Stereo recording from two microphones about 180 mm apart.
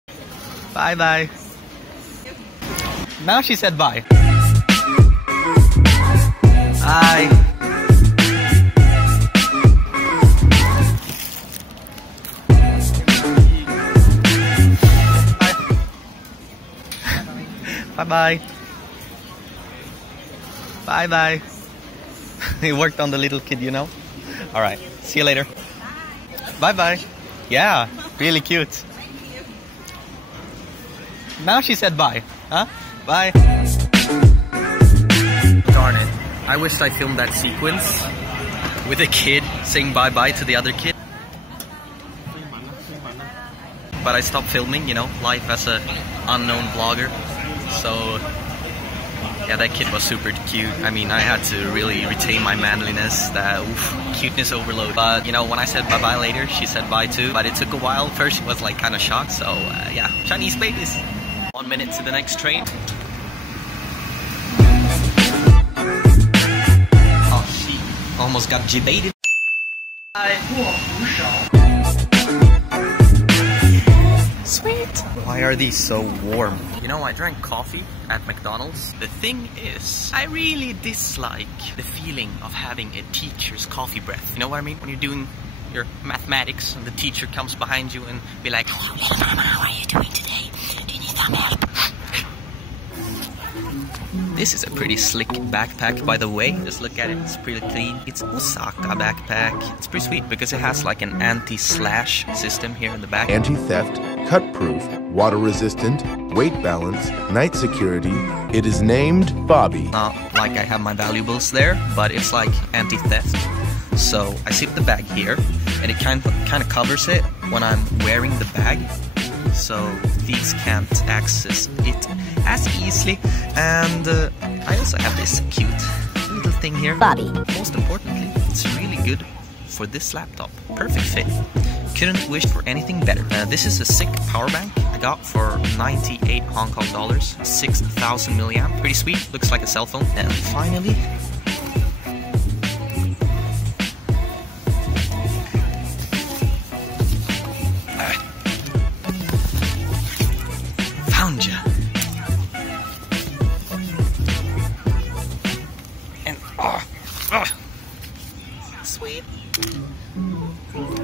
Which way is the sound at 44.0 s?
10° right (ahead or behind).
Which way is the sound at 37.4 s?
15° right (ahead or behind).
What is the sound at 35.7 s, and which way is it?
Music, 15° right (ahead or behind).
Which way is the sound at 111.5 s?
Centre (ahead or behind).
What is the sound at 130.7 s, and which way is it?
Music, centre (ahead or behind).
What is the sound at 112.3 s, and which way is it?
Speech, 15° left (ahead or behind).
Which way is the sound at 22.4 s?
Centre (ahead or behind).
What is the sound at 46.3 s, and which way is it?
Speech, 10° right (ahead or behind).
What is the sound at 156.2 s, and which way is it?
Dog, 15° left (ahead or behind).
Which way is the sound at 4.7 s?
Centre (ahead or behind).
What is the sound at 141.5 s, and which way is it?
Music, centre (ahead or behind).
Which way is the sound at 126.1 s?
Centre (ahead or behind).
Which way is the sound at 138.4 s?
5° left (ahead or behind).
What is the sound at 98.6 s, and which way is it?
Speech, 10° left (ahead or behind).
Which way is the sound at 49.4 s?
5° right (ahead or behind).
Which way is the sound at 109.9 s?
15° left (ahead or behind).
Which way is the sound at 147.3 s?
Centre (ahead or behind).